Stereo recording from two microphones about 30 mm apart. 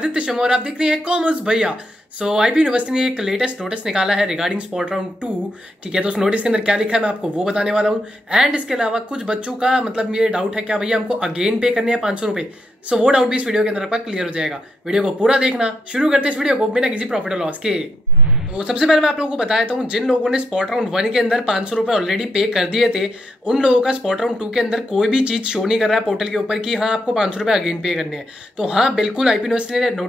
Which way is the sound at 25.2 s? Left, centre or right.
Right.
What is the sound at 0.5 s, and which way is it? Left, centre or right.
Speech, right.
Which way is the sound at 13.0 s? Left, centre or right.
Right.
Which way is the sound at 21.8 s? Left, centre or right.
Centre.